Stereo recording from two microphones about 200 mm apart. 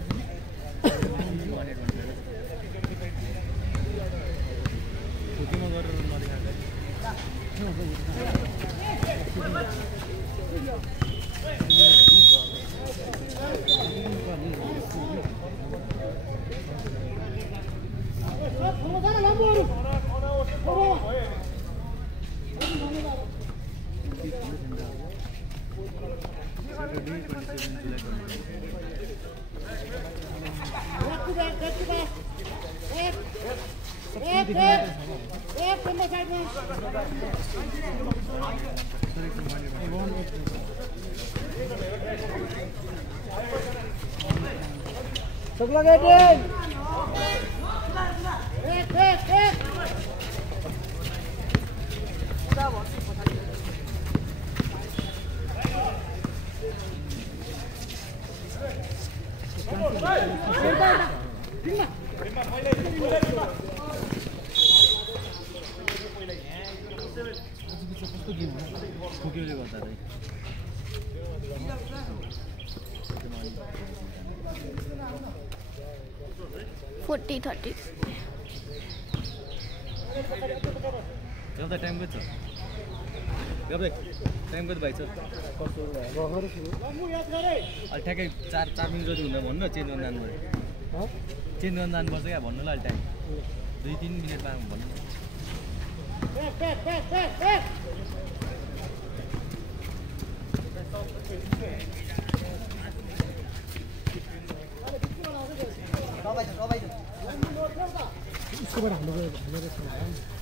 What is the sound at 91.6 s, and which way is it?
Speech, 50° right (ahead or behind).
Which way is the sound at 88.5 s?
55° right (ahead or behind).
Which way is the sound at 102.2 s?
40° left (ahead or behind).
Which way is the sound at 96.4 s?
40° right (ahead or behind).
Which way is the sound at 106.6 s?
20° left (ahead or behind).